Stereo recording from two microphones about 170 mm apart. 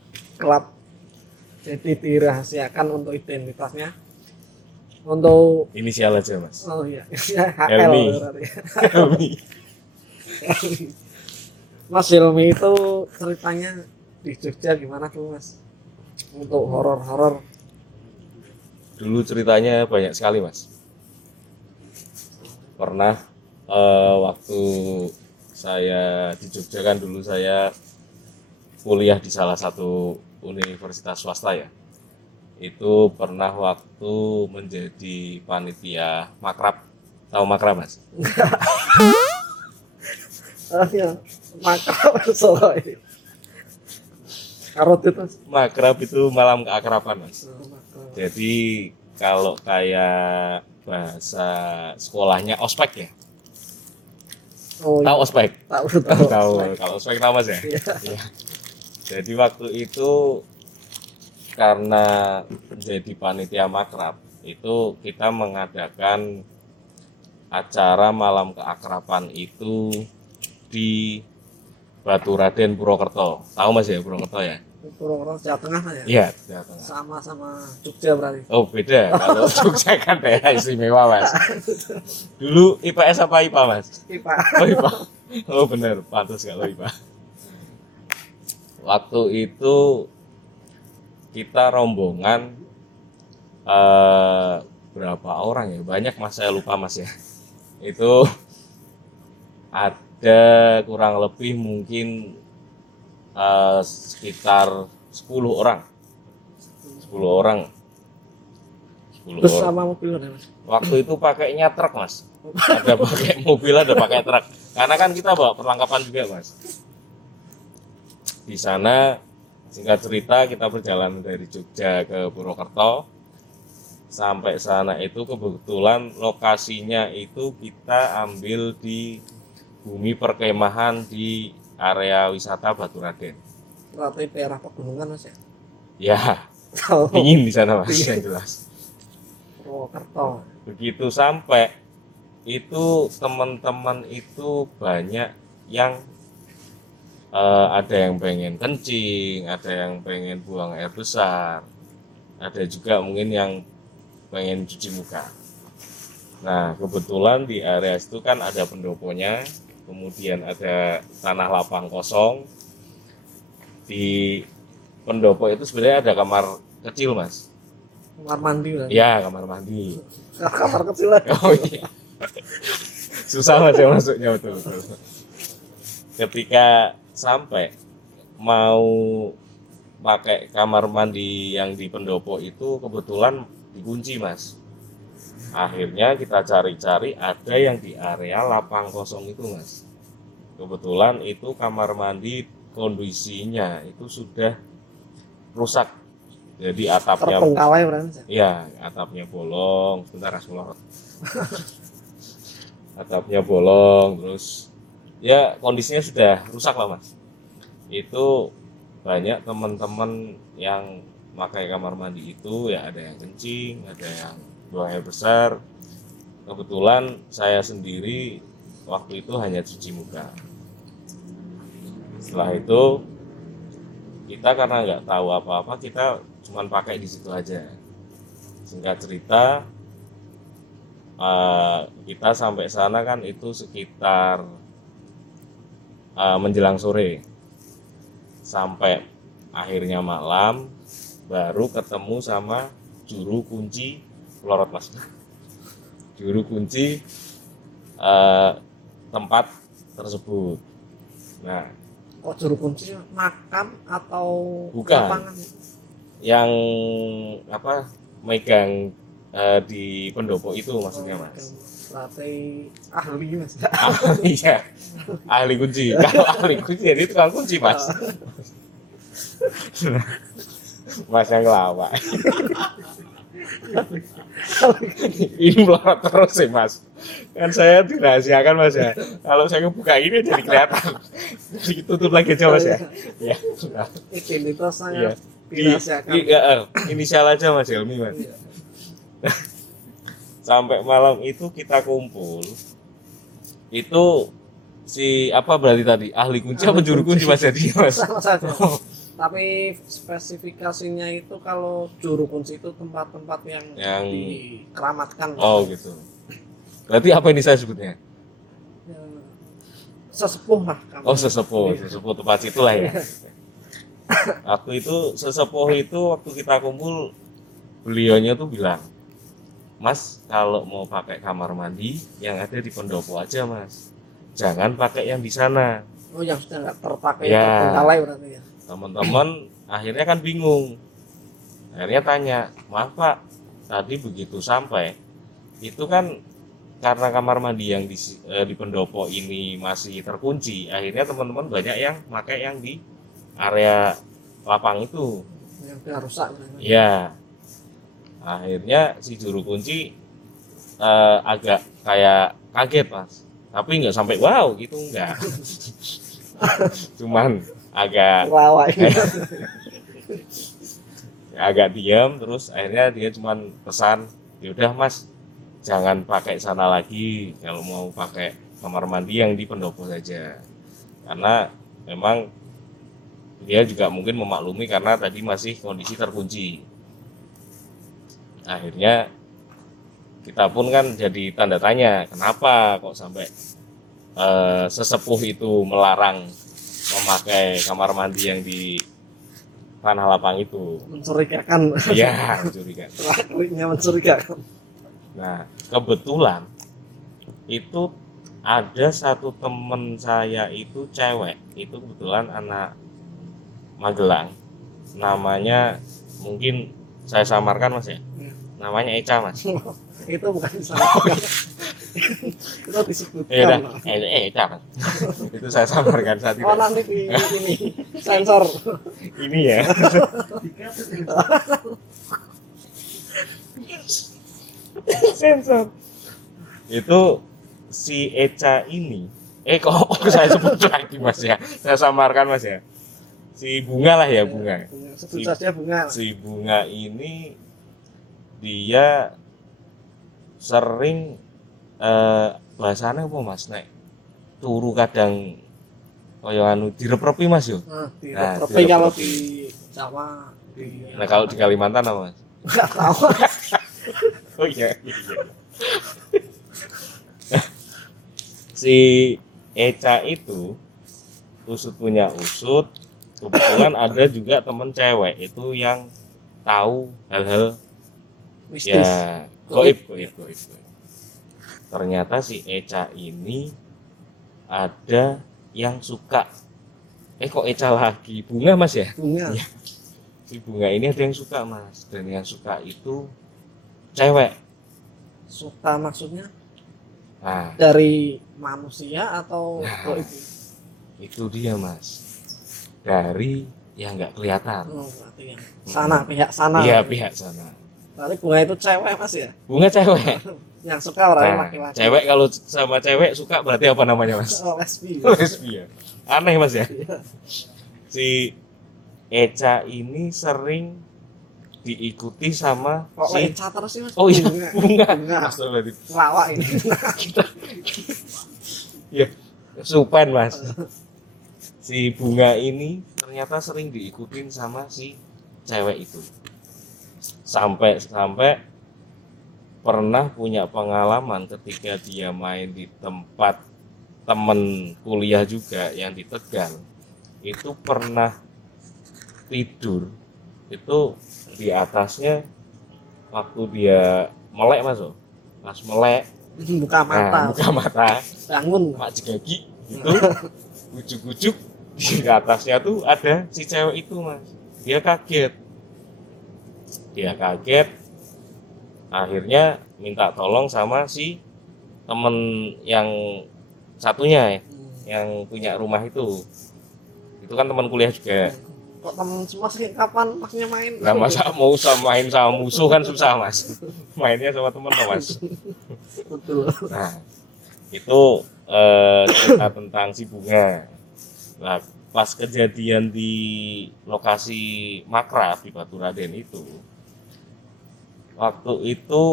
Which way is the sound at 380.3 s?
35° left (ahead or behind).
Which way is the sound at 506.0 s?
35° left (ahead or behind).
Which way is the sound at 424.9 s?
45° left (ahead or behind).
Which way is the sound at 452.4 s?
20° right (ahead or behind).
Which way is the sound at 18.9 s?
35° left (ahead or behind).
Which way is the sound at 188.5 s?
35° left (ahead or behind).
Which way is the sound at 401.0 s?
35° left (ahead or behind).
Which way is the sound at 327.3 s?
35° left (ahead or behind).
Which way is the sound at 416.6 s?
30° right (ahead or behind).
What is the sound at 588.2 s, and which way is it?
Speech, 35° left (ahead or behind).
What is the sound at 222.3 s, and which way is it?
Speech, 35° left (ahead or behind).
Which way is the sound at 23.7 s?
30° left (ahead or behind).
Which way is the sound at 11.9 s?
25° right (ahead or behind).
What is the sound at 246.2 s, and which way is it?
Speech, 35° left (ahead or behind).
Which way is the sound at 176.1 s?
35° left (ahead or behind).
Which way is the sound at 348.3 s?
35° left (ahead or behind).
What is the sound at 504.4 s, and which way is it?
Speech, 20° right (ahead or behind).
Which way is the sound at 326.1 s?
15° right (ahead or behind).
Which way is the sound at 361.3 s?
35° left (ahead or behind).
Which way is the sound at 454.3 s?
40° left (ahead or behind).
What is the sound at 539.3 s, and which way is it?
A man's voice, 35° left (ahead or behind).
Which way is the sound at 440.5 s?
30° left (ahead or behind).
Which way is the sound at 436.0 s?
35° left (ahead or behind).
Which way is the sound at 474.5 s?
35° left (ahead or behind).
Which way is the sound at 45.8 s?
35° left (ahead or behind).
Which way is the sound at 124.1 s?
35° left (ahead or behind).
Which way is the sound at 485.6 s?
30° right (ahead or behind).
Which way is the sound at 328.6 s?
35° left (ahead or behind).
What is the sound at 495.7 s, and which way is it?
Speech, 15° right (ahead or behind).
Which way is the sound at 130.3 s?
30° left (ahead or behind).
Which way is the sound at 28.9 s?
35° left (ahead or behind).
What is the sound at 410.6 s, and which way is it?
Speech, centre (ahead or behind).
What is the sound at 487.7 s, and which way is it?
Speech, 20° right (ahead or behind).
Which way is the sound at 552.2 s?
30° left (ahead or behind).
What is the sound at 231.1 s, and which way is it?
Speech, 35° left (ahead or behind).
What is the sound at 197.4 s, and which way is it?
Speech, 20° right (ahead or behind).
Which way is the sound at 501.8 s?
35° left (ahead or behind).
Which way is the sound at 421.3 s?
20° right (ahead or behind).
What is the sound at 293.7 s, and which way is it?
A man's voice, 35° left (ahead or behind).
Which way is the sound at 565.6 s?
35° left (ahead or behind).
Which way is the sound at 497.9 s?
20° right (ahead or behind).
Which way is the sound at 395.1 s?
35° left (ahead or behind).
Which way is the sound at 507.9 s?
35° left (ahead or behind).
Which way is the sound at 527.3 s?
35° left (ahead or behind).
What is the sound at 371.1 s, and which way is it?
Speech, 35° left (ahead or behind).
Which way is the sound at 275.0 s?
35° left (ahead or behind).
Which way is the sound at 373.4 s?
35° left (ahead or behind).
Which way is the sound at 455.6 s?
35° left (ahead or behind).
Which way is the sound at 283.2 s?
35° left (ahead or behind).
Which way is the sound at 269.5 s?
35° left (ahead or behind).